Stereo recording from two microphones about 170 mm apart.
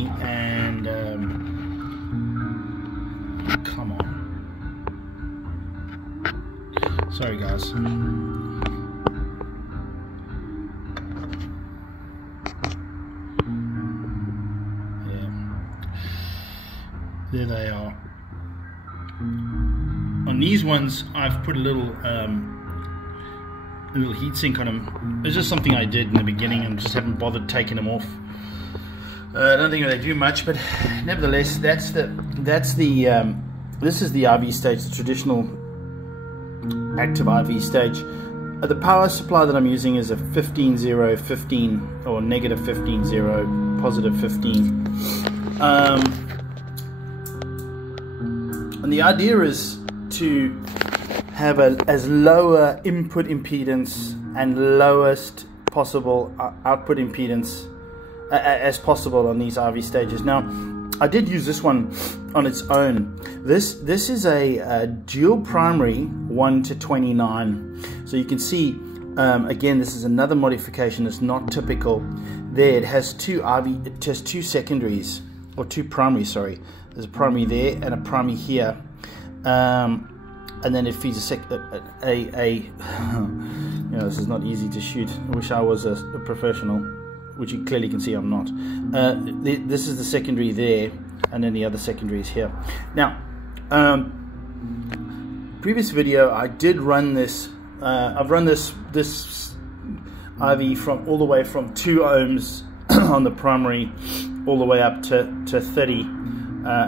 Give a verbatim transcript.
and um, come on. Sorry guys. There they are. On these ones, I've put a little, um, a little heat sink on them. It's just something I did in the beginning and just haven't bothered taking them off. Uh, I don't think they do much, but nevertheless, that's the that's the um, this is the I V stage, the traditional active I V stage. Uh, the power supply that I'm using is a fifteen zero fifteen or negative fifteen zero, positive fifteen. Um, And the idea is to have a, as lower input impedance and lowest possible output impedance as possible on these I V stages. Now, I did use this one on its own. This this is a, a dual primary one to twenty-nine. So you can see, um, again, this is another modification that's not typical. There, it has two I V, it has two secondaries or two primaries. Sorry. There's a primary there and a primary here, um, and then it feeds a, sec a, a, a you know, this is not easy to shoot. I wish I was a, a professional, which you clearly can see I'm not. Uh, the, this is the secondary there, and then the other secondary is here. Now, um, previous video I did run this. Uh, I've run this this I V from all the way from two ohms on the primary, all the way up to to thirty. Uh,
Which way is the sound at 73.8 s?
60° right (ahead or behind).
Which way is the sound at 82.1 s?
15° right (ahead or behind).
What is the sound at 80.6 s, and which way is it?
Speech, 65° right (ahead or behind).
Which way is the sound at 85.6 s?
10° right (ahead or behind).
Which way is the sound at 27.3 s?
15° right (ahead or behind).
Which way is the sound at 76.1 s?
65° right (ahead or behind).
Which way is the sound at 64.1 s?
15° right (ahead or behind).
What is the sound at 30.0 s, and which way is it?
Speech, 20° right (ahead or behind).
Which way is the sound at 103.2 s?
15° right (ahead or behind).